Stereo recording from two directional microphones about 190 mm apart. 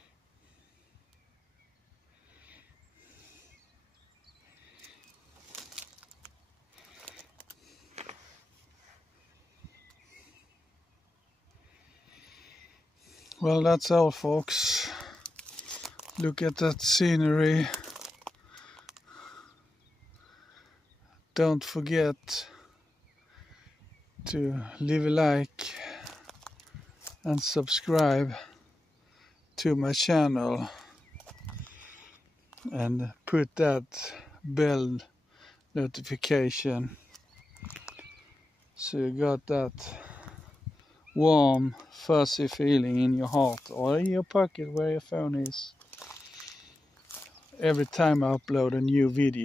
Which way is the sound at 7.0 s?
Centre (ahead or behind).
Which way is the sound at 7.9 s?
35° right (ahead or behind).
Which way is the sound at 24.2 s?
5° right (ahead or behind).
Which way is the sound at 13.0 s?
Centre (ahead or behind).